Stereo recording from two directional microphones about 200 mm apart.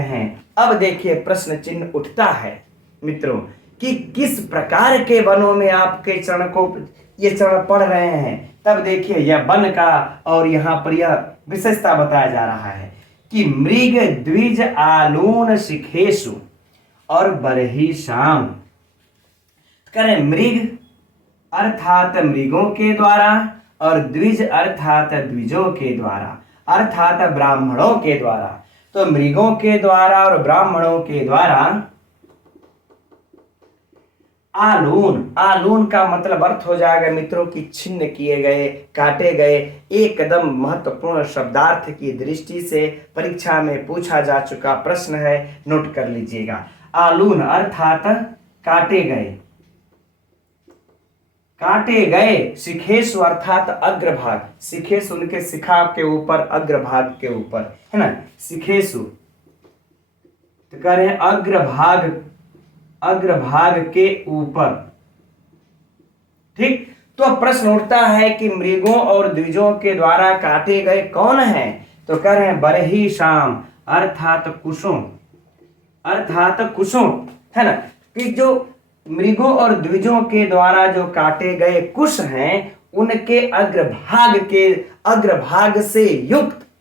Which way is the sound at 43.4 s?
15° left (ahead or behind).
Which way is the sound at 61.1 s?
Centre (ahead or behind).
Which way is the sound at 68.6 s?
15° left (ahead or behind).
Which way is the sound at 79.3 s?
15° left (ahead or behind).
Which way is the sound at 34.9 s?
15° left (ahead or behind).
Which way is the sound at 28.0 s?
30° left (ahead or behind).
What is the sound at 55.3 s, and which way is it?
Speech, 15° left (ahead or behind).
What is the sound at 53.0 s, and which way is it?
Speech, 15° left (ahead or behind).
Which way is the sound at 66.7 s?
15° left (ahead or behind).